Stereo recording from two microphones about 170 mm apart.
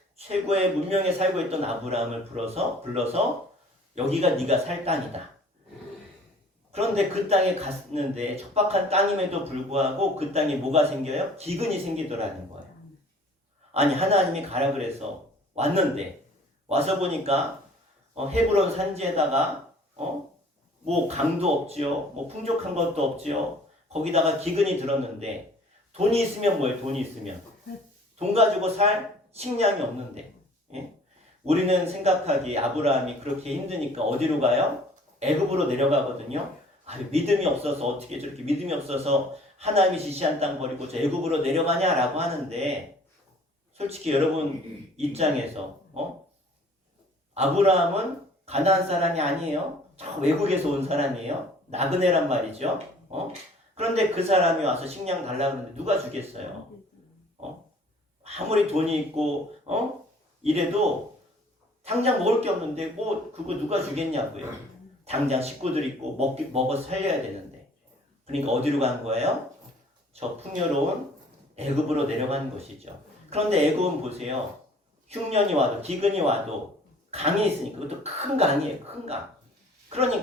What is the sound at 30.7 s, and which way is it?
Speech, 40° right (ahead or behind).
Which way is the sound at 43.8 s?
40° right (ahead or behind).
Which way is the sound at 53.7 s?
35° right (ahead or behind).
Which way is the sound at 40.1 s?
35° right (ahead or behind).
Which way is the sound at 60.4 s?
40° right (ahead or behind).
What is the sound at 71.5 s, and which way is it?
Speech, 40° right (ahead or behind).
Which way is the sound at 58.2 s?
40° right (ahead or behind).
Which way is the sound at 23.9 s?
40° right (ahead or behind).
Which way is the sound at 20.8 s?
40° right (ahead or behind).